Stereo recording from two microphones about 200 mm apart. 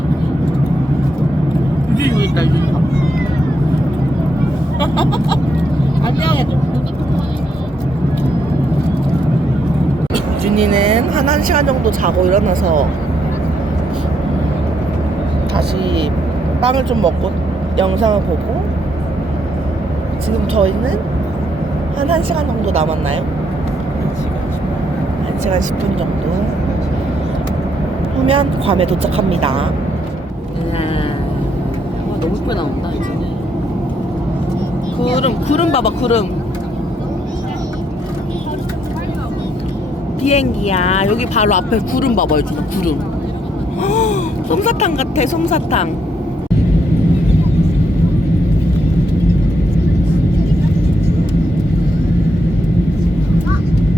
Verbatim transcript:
여기 있다, 여기 있다. 안녕해줘. 준이는 한 1시간 정도 자고 일어나서 다시 빵을 좀 먹고 영상을 보고, 지금 저희는 한 1시간 정도 남았나요? 한 시간 십 분 정도 후면 괌에 도착합니다. 음, 와, 너무 예쁘게 나온다 이제. 구름, 구름 봐봐, 구름. 비행기야. 여기 바로 앞에 구름 봐봐, 여기 구름. 허, 솜사탕 같아, 솜사탕.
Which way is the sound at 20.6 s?
90° right.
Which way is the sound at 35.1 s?
30° left (ahead or behind).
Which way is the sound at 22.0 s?
90° right.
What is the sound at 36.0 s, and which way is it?
Speech, 30° left (ahead or behind).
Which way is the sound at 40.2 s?
35° left (ahead or behind).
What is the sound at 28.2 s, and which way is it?
Speech, 30° right (ahead or behind).